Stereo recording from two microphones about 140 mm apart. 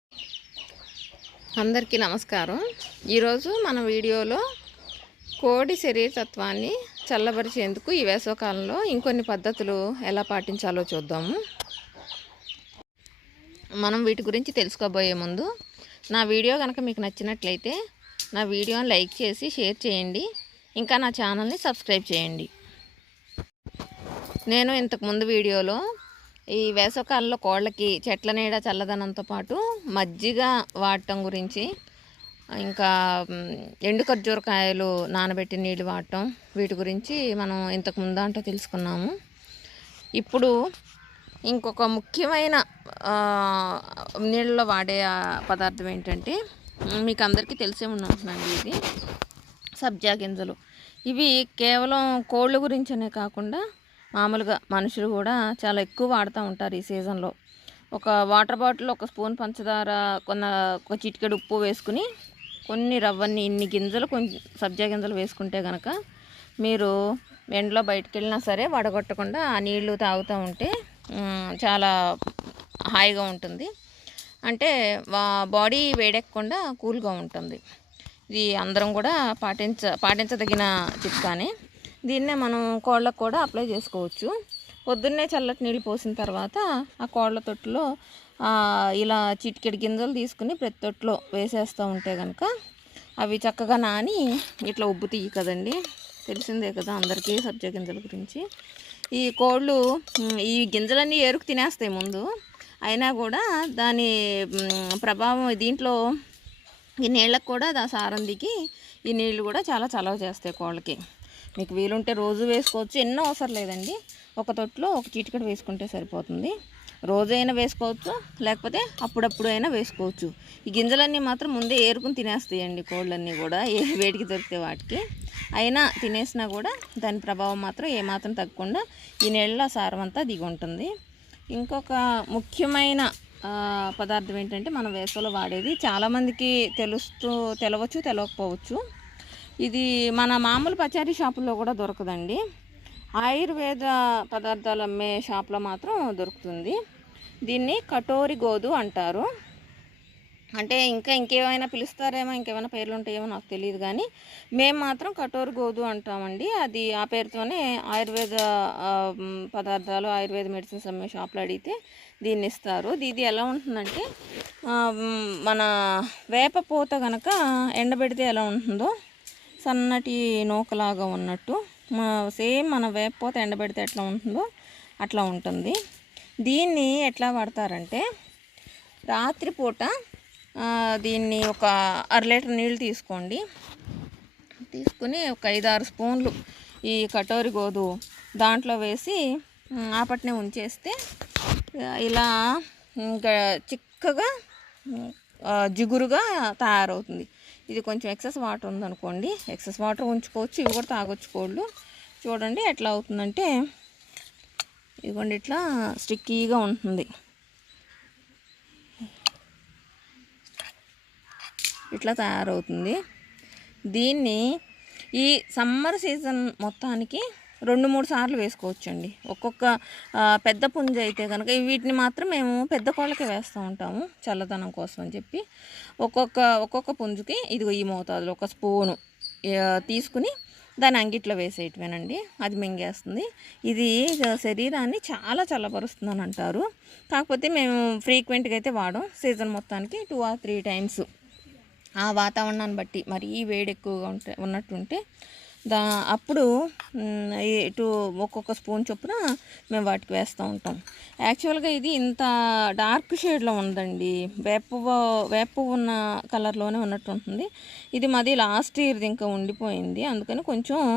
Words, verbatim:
అందరికీ నమస్కారం. ఈరోజు మన వీడియోలో కోడి శరీరతత్వాన్ని చల్లబరిచేందుకు ఈ వేసవకాలంలో ఇంకొన్ని పద్ధతులు ఎలా పాటించాలో చూద్దాము. మనం వీటి గురించి తెలుసుకోబోయే ముందు నా వీడియో కనుక మీకు నచ్చినట్లయితే నా వీడియోని లైక్ చేసి షేర్ చేయండి. ఇంకా నా ఛానల్ని సబ్స్క్రైబ్ చేయండి. నేను ఇంతకుముందు వీడియోలో ఈ వేసవకాలంలో కోళ్ళకి చెట్ల నీడ చల్లదనంతో పాటు మజ్జిగ వాడటం గురించి, ఇంకా ఎండు ఖర్జూరకాయలు నానబెట్టి నీళ్ళు వాడటం, వీటి గురించి మనం ఇంతకు ముందంటూ తెలుసుకున్నాము. ఇప్పుడు ఇంకొక ముఖ్యమైన నీళ్ళలో వాడే పదార్థం ఏంటంటే, మీకు అందరికీ తెలిసే ఉంటున్నాండి, ఇది సబ్జా గింజలు. ఇవి కేవలం కోళ్ళ గురించనే కాకుండా మామూలుగా మనుషులు కూడా చాలా ఎక్కువ వాడుతూ ఉంటారు ఈ సీజన్లో. ఒక వాటర్ బాటిల్ ఒక స్పూన్ పంచదార, కొన్న ఒక చిటికెడు ఉప్పు వేసుకుని కొన్ని రవ్వని ఇన్ని గింజలు కొంచెం సబ్జా గింజలు వేసుకుంటే కనుక మీరు ఎండలో బయటకు వెళ్ళినా సరే వడగొట్టకుండా ఆ నీళ్లు తాగుతూ ఉంటే చాలా హాయిగా ఉంటుంది. అంటే బాడీ వేడెక్కకుండా కూల్గా ఉంటుంది. ఇది అందరం కూడా పాటించ పాటించదగిన చిట్కానే. దీన్నే మనం కోళ్ళకు కూడా అప్లై చేసుకోవచ్చు. పొద్దున్నే చల్లటి నీళ్ళు పోసిన తర్వాత ఆ కోళ్ళ తొట్టులో ఇలా చిటికెడు గింజలు తీసుకుని ప్రతి తొట్టులో వేసేస్తూ ఉంటే కనుక అవి చక్కగా నాని ఇట్లా ఉబ్బు తీయి కదండి, తెలిసిందే కదా అందరికీ సబ్జా గింజల గురించి. ఈ కోళ్ళు ఈ గింజలన్నీ ఏరుకు తినేస్తాయి ముందు, అయినా కూడా దాని ప్రభావం దీంట్లో ఈ నీళ్ళకు కూడా దా సారం దిగి ఈ నీళ్ళు కూడా చాలా చలవ చేస్తాయి కోళ్ళకి. మీకు వీలుంటే రోజు వేసుకోవచ్చు, ఎన్నో అవసరం లేదండి. ఒక తొట్టులో ఒక చిటికెడు వేసుకుంటే సరిపోతుంది. రోజైనా వేసుకోవచ్చు, లేకపోతే అప్పుడప్పుడు అయినా వేసుకోవచ్చు. ఈ గింజలన్నీ మాత్రం ముందే ఏరుకుని తినేస్తాయండి కోళ్ళన్నీ కూడా, ఏ వేడికి దొరికితే వాటికి. అయినా తినేసినా కూడా దాని ప్రభావం మాత్రం ఏమాత్రం తగ్గకుండా ఈ నీళ్ళలో సారం అంతా దిగి ఉంటుంది. ఇంకొక ముఖ్యమైన పదార్థం ఏంటంటే, మనం వేసవిలో వాడేది చాలామందికి తెలుస్తూ తెలవచ్చు తెలవకపోవచ్చు. ఇది మన మామూలు పచారీ షాపుల్లో కూడా దొరకదండి, ఆయుర్వేద పదార్థాలు అమ్మే షాప్లో మాత్రం దొరుకుతుంది. దీన్ని కటోరి గోధు అంటారు. అంటే ఇంకా ఇంకేమైనా పిలుస్తారేమో, ఇంకేమైనా పేర్లు ఉంటాయేమో నాకు తెలియదు, కానీ మేము మాత్రం కటోరి గోధు అంటామండి. అది ఆ పేరుతోనే ఆయుర్వేద పదార్థాలు, ఆయుర్వేద మెడిసిన్స్ అమ్మే షాప్లో అడిగితే దీన్ని ఇస్తారు. ఇది ఎలా ఉంటుందంటే, మన వేపపూత కనుక ఎండబెడితే ఎలా ఉంటుందో సన్నటి నూకలాగా ఉన్నట్టు, సేమ్ మన వేపపోత ఎండబెడితే ఎట్లా ఉంటుందో అట్లా ఉంటుంది. దీన్ని ఎట్లా వాడతారంటే, రాత్రిపూట దీన్ని ఒక అర లీటర్ నీళ్ళు తీసుకోండి, తీసుకుని ఒక ఐదు ఆరు స్పూన్లు ఈ కటోరి గోధు దాంట్లో వేసి ఆపట్నే ఉంచేస్తే ఇలా ఇంకా చిక్కగా జిగురుగా తయారవుతుంది. ఇది కొంచెం ఎక్సెస్ వాటర్ ఉందనుకోండి, ఎక్సెస్ వాటర్ ఉంచుకోవచ్చు, ఇవి కూడా తాగొచ్చు కోళ్ళు. చూడండి ఎట్లా అవుతుందంటే, ఇదిగోండి ఇట్లా స్టిక్కీగా ఉంటుంది. ఇట్లా తయారవుతుంది. దీన్ని ఈ సమ్మర్ సీజన్ మొత్తానికి రెండు మూడు సార్లు వేసుకోవచ్చండి. ఒక్కొక్క పెద్ద పుంజ అయితే కనుక వీటిని మాత్రం మేము పెద్ద కోళ్ళకే వేస్తూ ఉంటాము చల్లదనం కోసం అని చెప్పి. ఒక్కొక్క ఒక్కొక్క పుంజుకి ఇదిగో ఈ మోతాదులో ఒక స్పూను తీసుకుని దాని అంగిట్లో వేసేయటమేనండి, అది మింగేస్తుంది. ఇది శరీరాన్ని చాలా చల్లబరుస్తుందని అంటారు. కాకపోతే మేము ఫ్రీక్వెంట్గా అయితే వాడం, సీజన్ మొత్తానికి టూ ఆర్ త్రీ టైమ్స్. ఆ వాతావరణాన్ని బట్టి మరీ వేడి ఎక్కువగా ఉంటే ఉన్నట్టుంటే దా అప్పుడు ఇటు ఒక్కొక్క స్పూన్ చొప్పున మేము వాటికి వేస్తూ ఉంటాం. యాక్చువల్గా ఇది ఇంత డార్క్ షేడ్లో ఉందండి, వేప వేప ఉన్న కలర్లోనే ఉన్నట్టు ఉంటుంది. ఇది మాది లాస్ట్ ఇయర్ది ఇంకా ఉండిపోయింది, అందుకని కొంచెం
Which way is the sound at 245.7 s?
20° right (ahead or behind).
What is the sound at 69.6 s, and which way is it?
Speech, centre (ahead or behind).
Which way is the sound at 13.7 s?
Centre (ahead or behind).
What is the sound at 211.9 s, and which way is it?
Speech, 10° right (ahead or behind).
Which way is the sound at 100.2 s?
5° left (ahead or behind).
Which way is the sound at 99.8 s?
15° left (ahead or behind).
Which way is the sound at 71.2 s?
Centre (ahead or behind).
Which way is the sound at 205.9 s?
25° right (ahead or behind).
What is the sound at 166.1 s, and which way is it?
Speech, centre (ahead or behind).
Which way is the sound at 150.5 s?
Centre (ahead or behind).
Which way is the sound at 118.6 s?
5° left (ahead or behind).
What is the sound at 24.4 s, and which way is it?
Speech, centre (ahead or behind).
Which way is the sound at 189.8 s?
Centre (ahead or behind).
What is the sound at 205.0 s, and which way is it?
Speech, 5° right (ahead or behind).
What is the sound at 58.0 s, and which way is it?
Speech, centre (ahead or behind).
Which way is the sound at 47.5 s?
5° left (ahead or behind).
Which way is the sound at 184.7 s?
5° right (ahead or behind).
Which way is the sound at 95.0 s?
Centre (ahead or behind).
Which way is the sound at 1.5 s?
Centre (ahead or behind).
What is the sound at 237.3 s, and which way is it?
Speech, 10° right (ahead or behind).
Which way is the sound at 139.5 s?
5° left (ahead or behind).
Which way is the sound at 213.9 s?
5° right (ahead or behind).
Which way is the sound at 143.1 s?
Centre (ahead or behind).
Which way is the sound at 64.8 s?
5° left (ahead or behind).